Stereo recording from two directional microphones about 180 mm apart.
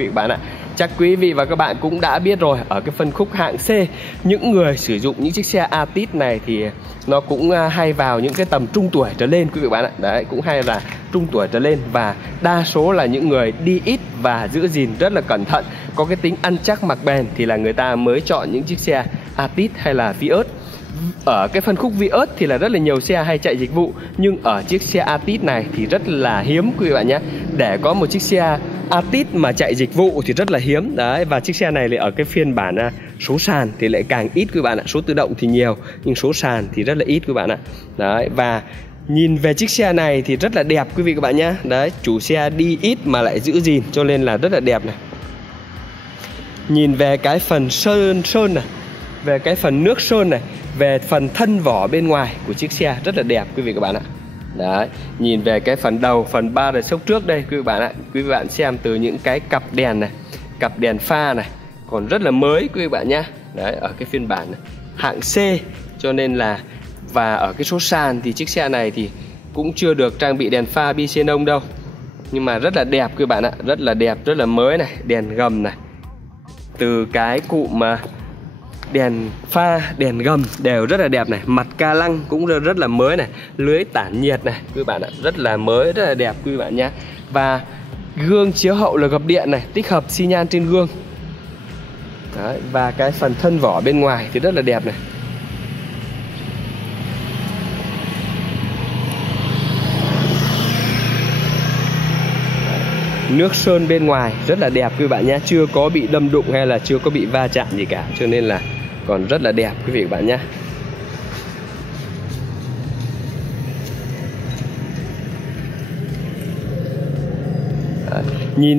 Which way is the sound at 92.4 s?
10° right (ahead or behind).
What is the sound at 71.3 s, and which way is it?
A man's voice, centre (ahead or behind).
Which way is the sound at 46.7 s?
Centre (ahead or behind).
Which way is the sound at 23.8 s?
5° right (ahead or behind).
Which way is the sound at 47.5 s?
Centre (ahead or behind).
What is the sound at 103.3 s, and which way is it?
Speech, 10° right (ahead or behind).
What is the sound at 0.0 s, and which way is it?
Speech, 10° right (ahead or behind).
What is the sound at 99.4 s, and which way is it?
Vehicle, 30° right (ahead or behind).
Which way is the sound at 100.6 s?
45° left (ahead or behind).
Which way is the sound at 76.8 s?
10° right (ahead or behind).